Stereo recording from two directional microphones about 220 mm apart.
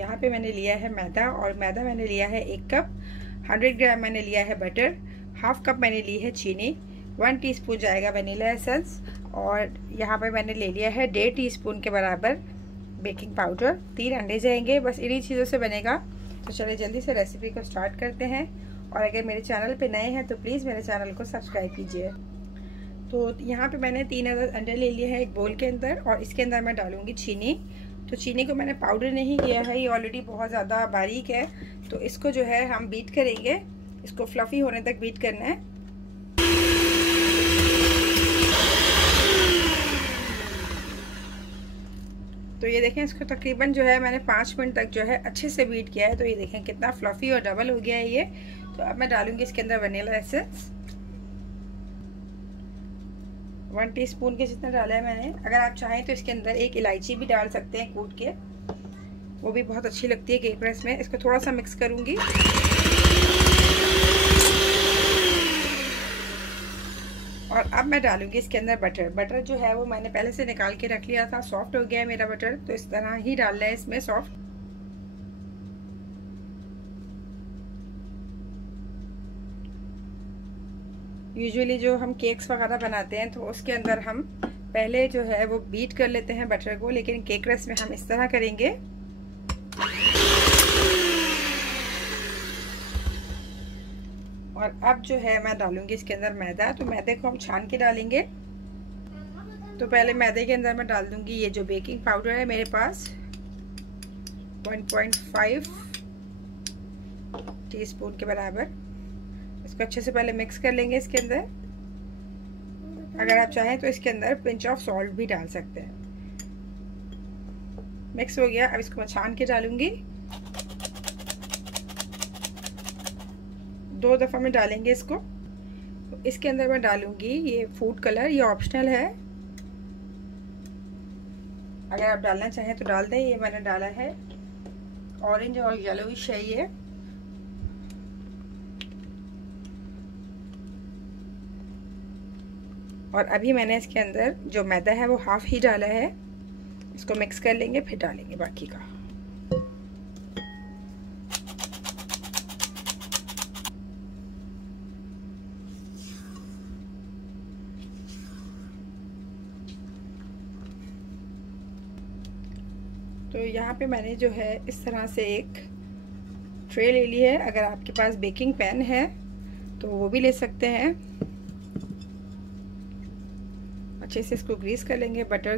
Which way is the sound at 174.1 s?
35° right (ahead or behind).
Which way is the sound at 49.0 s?
50° right (ahead or behind).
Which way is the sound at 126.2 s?
40° right (ahead or behind).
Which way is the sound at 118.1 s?
40° right (ahead or behind).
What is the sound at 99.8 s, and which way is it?
A woman's voice, 45° right (ahead or behind).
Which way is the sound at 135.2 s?
50° right (ahead or behind).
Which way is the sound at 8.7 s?
5° left (ahead or behind).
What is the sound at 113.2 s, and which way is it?
A woman's voice, 40° right (ahead or behind).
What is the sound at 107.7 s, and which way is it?
A woman's voice, 45° right (ahead or behind).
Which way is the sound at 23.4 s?
35° right (ahead or behind).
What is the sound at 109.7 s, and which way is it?
A woman's voice, 40° right (ahead or behind).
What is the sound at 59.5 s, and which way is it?
Speech, 45° right (ahead or behind).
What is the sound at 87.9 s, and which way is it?
A woman's voice, 40° right (ahead or behind).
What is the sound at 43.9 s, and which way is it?
Speech, 45° right (ahead or behind).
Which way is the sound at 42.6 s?
40° right (ahead or behind).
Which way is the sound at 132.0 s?
50° right (ahead or behind).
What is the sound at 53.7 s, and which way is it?
Speech, 40° right (ahead or behind).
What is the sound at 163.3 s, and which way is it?
Speech, 40° right (ahead or behind).